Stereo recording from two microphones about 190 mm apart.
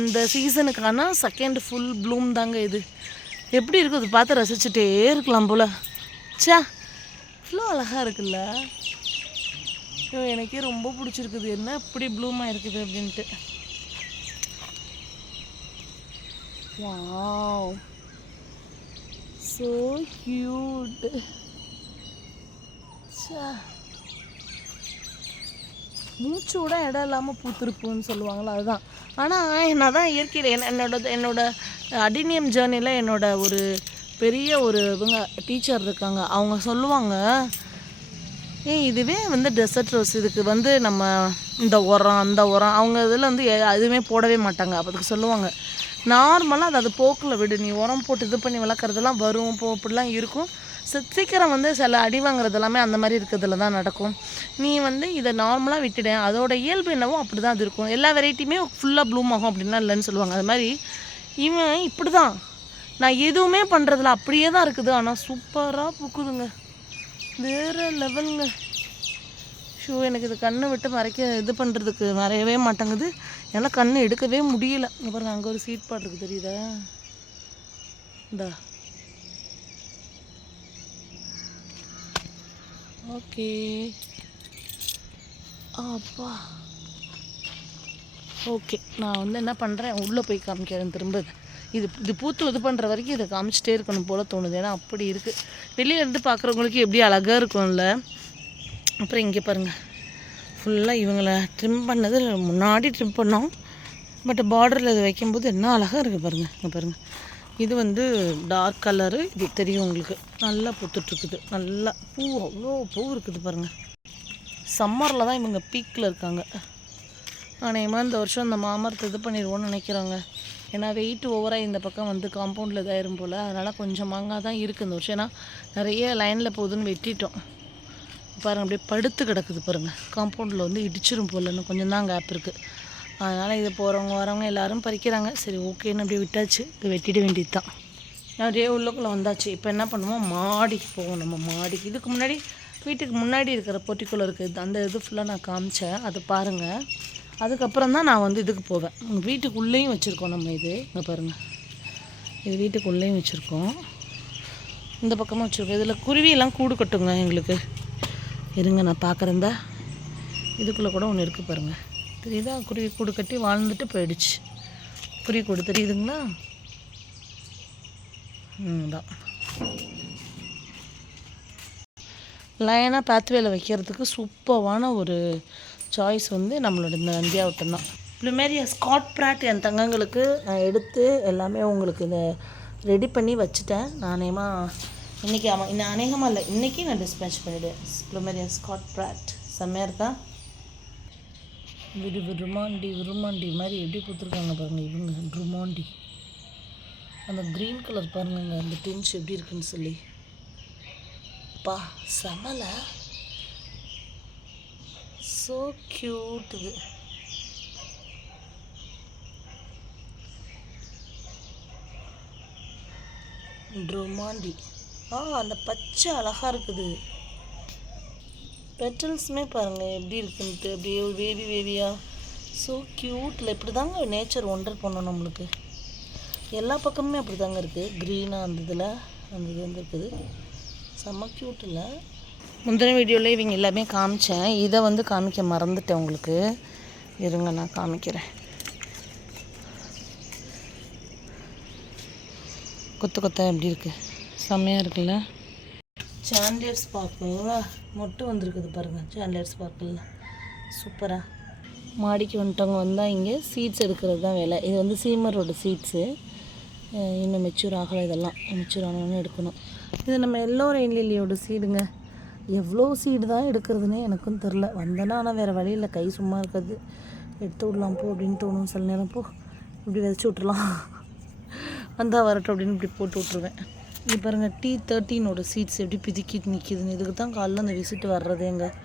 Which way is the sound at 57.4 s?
5° right (ahead or behind).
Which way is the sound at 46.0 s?
20° right (ahead or behind).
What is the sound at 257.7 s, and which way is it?
Speech, 10° right (ahead or behind).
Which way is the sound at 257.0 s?
30° right (ahead or behind).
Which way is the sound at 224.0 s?
10° left (ahead or behind).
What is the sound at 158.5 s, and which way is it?
Speech, 25° left (ahead or behind).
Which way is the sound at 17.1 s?
35° left (ahead or behind).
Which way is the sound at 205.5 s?
5° right (ahead or behind).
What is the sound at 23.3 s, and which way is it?
Speech, 20° left (ahead or behind).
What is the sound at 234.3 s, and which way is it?
Speech, 10° right (ahead or behind).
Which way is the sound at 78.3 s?
5° right (ahead or behind).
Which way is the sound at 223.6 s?
15° right (ahead or behind).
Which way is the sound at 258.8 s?
5° right (ahead or behind).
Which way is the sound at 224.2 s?
10° right (ahead or behind).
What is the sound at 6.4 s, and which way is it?
Speech, 15° right (ahead or behind).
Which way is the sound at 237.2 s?
Centre (ahead or behind).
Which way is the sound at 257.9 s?
25° right (ahead or behind).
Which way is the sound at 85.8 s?
5° right (ahead or behind).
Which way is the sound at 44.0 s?
5° right (ahead or behind).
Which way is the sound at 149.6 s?
20° left (ahead or behind).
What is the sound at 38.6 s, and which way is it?
Speech, 20° right (ahead or behind).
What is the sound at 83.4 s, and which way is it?
Speech, 20° right (ahead or behind).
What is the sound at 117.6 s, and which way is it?
Speech, 15° right (ahead or behind).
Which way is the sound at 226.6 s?
10° right (ahead or behind).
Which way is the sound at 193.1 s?
25° right (ahead or behind).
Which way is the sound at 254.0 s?
10° right (ahead or behind).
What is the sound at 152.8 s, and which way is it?
Speech, 20° left (ahead or behind).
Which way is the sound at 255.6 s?
10° right (ahead or behind).